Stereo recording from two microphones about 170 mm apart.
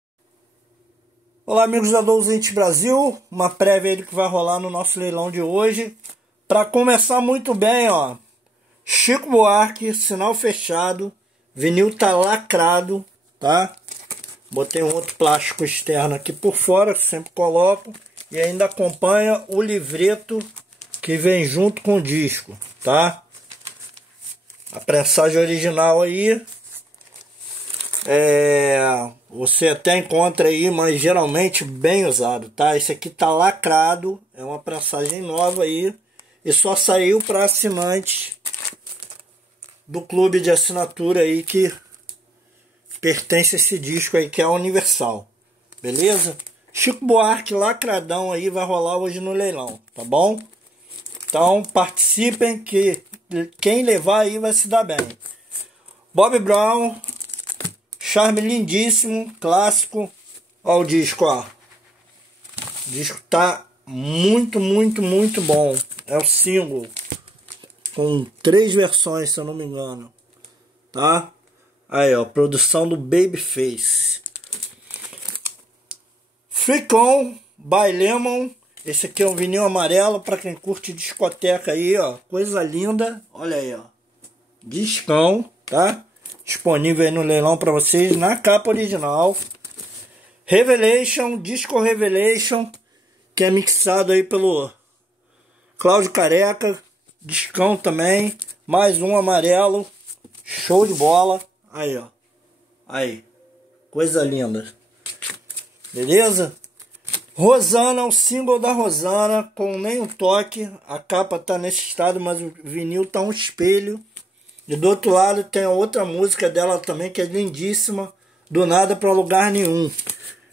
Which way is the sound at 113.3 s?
25° right (ahead or behind).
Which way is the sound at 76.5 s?
Centre (ahead or behind).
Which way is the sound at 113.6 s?
15° right (ahead or behind).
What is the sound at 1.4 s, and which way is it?
A man's voice, 10° right (ahead or behind).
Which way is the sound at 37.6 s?
20° right (ahead or behind).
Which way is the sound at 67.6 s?
30° right (ahead or behind).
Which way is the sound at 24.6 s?
10° right (ahead or behind).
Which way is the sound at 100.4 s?
5° right (ahead or behind).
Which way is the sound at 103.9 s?
5° left (ahead or behind).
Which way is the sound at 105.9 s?
15° right (ahead or behind).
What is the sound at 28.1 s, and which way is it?
Speech, 5° right (ahead or behind).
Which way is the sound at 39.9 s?
Centre (ahead or behind).